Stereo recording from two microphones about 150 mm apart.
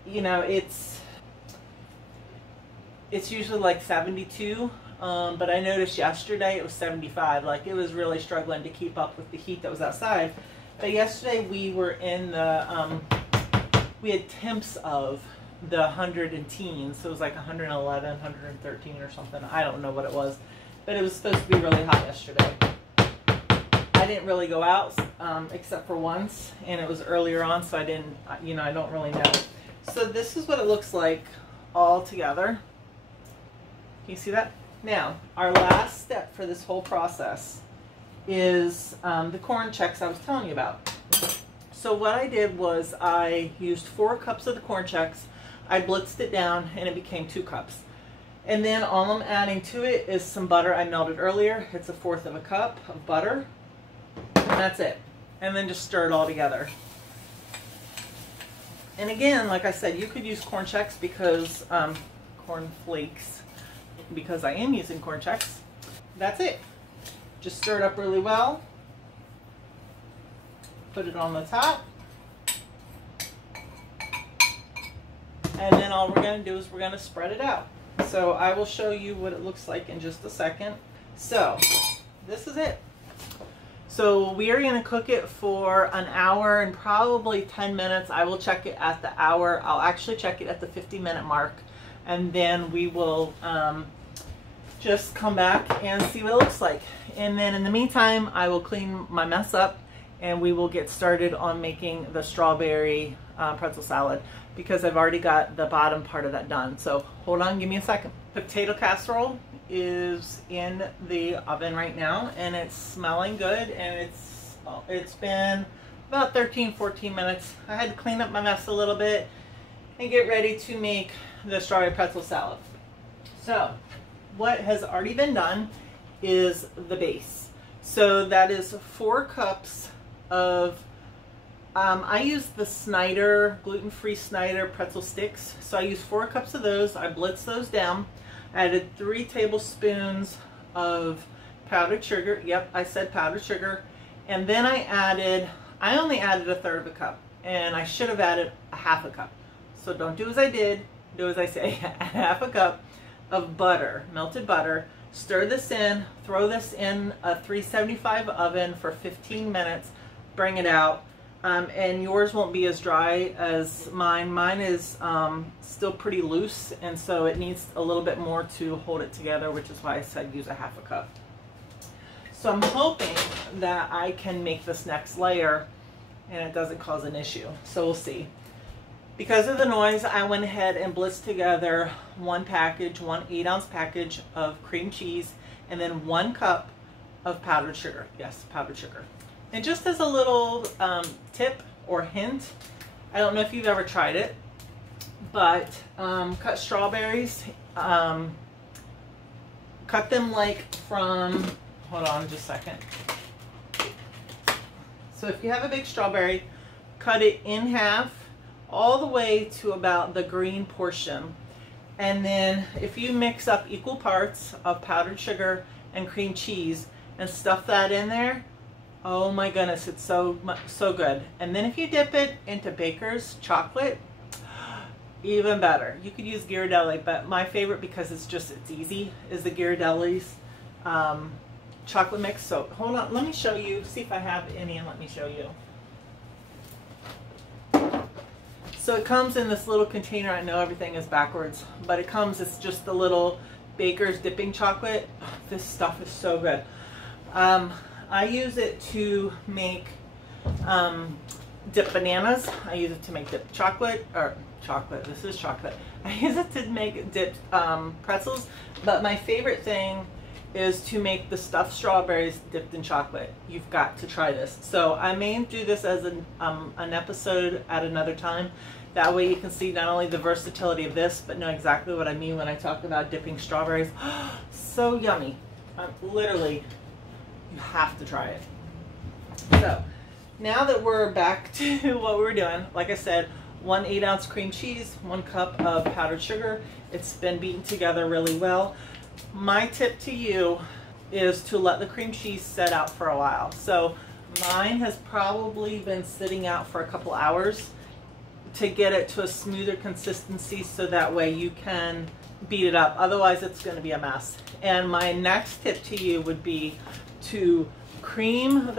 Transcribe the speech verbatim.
you know, it's it's usually like seventy-two, um, but I noticed yesterday it was seventy-five. Like, it was really struggling to keep up with the heat that was outside. But yesterday we were in the, um, we had temps of the hundred and teens, so it was like one hundred eleven, one hundred thirteen or something. I don't know what it was, but it was supposed to be really hot yesterday. I didn't really go out um, except for once, and it was earlier on, so I didn't, you know, I don't really know. So this is what it looks like all together. Can you see that? Now, our last step for this whole process is um, the corn checks I was telling you about. So what I did was I used four cups of the corn checks, I blitzed it down, and it became two cups. And then all I'm adding to it is some butter I melted earlier. It's a fourth of a cup of butter. And that's it. And then just stir it all together. And again, like I said, you could use corn checks because, um, corn flakes, because I am using corn checks. That's it. Just stir it up really well. Put it on the top. And then all we're going to do is we're going to spread it out. So I will show you what it looks like in just a second. So this is it. So we are going to cook it for an hour and probably ten minutes. I will check it at the hour. I'll actually check it at the fifty minute mark. And then we will um, just come back and see what it looks like. And then in the meantime, I will clean my mess up and we will get started on making the strawberry uh, pretzel salad, because I've already got the bottom part of that done. So hold on, give me a second. Potato casserole is in the oven right now, and it's smelling good, and it's oh, it's been about thirteen, fourteen minutes. I had to clean up my mess a little bit and get ready to make the strawberry pretzel salad. So what has already been done is the base. So that is four cups of Um, I use the Snyder, gluten-free Snyder pretzel sticks. So I use four cups of those. I blitzed those down. I added three tablespoons of powdered sugar. Yep, I said powdered sugar. And then I added, I only added a third of a cup. And I should have added a half a cup. So don't do as I did, do as I say. Half a cup of butter, melted butter. Stir this in, throw this in a three seventy-five oven for fifteen minutes. Bring it out. Um, and yours won't be as dry as mine. Mine is um, still pretty loose, and so it needs a little bit more to hold it together, which is why I said use a half a cup. So I'm hoping that I can make this next layer and it doesn't cause an issue. So we'll see. Because of the noise, I went ahead and blitzed together one package, one eight ounce package of cream cheese, and then one cup of powdered sugar. Yes, powdered sugar. And just as a little um, tip or hint, I don't know if you've ever tried it, but um, cut strawberries, um, cut them like from, hold on just a second. So if you have a big strawberry, cut it in half all the way to about the green portion. And then if you mix up equal parts of powdered sugar and cream cheese and stuff that in there, oh my goodness, it's so, so good. And then if you dip it into Baker's chocolate, even better. You could use Ghirardelli, but my favorite, because it's just, it's easy, is the Ghirardelli's um, chocolate mix. So hold on, let me show you, see if I have any, and let me show you. So it comes in this little container. I know everything is backwards, but it comes, it's just the little Baker's dipping chocolate. Oh, this stuff is so good. Um, I use it to make um, dip bananas. I use it to make dip chocolate, or chocolate, this is chocolate. I use it to make dipped um, pretzels, but my favorite thing is to make the stuffed strawberries dipped in chocolate. You've got to try this. So I may do this as an, um, an episode at another time. That way you can see not only the versatility of this, but know exactly what I mean when I talk about dipping strawberries. So yummy. Um, literally, you have to try it. So now that we're back to what we were doing, like I said, one eight ounce cream cheese, one cup of powdered sugar. It's been beaten together really well. My tip to you is to let the cream cheese set out for a while. So mine has probably been sitting out for a couple hours to get it to a smoother consistency, so that way you can beat it up. Otherwise it's going to be a mess. And my next tip to you would be to cream the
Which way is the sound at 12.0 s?
5° left (ahead or behind).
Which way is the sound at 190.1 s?
5° left (ahead or behind).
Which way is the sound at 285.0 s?
5° left (ahead or behind).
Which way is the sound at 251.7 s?
10° left (ahead or behind).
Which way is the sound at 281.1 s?
5° left (ahead or behind).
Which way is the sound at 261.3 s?
10° left (ahead or behind).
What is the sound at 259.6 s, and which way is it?
Speech, 5° left (ahead or behind).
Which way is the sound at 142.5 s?
10° left (ahead or behind).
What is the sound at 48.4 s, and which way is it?
Speech, centre (ahead or behind).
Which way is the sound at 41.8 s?
5° left (ahead or behind).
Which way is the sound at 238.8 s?
15° left (ahead or behind).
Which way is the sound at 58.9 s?
Centre (ahead or behind).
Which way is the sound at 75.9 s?
5° left (ahead or behind).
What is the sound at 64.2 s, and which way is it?
Speech, 10° left (ahead or behind).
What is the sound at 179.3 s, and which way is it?
A woman's voice, centre (ahead or behind).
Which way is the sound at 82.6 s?
Centre (ahead or behind).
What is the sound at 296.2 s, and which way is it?
Speech, 5° left (ahead or behind).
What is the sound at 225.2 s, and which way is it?
Speech, 5° left (ahead or behind).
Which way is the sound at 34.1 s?
5° left (ahead or behind).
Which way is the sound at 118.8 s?
10° left (ahead or behind).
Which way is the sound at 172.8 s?
Centre (ahead or behind).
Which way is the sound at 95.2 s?
15° left (ahead or behind).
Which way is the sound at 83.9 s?
10° left (ahead or behind).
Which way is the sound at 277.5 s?
20° left (ahead or behind).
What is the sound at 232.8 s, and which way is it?
Speech, 25° left (ahead or behind).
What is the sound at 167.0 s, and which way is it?
Speech, 10° left (ahead or behind).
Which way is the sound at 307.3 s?
5° right (ahead or behind).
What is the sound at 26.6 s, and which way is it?
Speech, 5° left (ahead or behind).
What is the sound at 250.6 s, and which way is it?
Speech, 20° left (ahead or behind).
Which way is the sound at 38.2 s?
5° right (ahead or behind).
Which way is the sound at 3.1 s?
5° left (ahead or behind).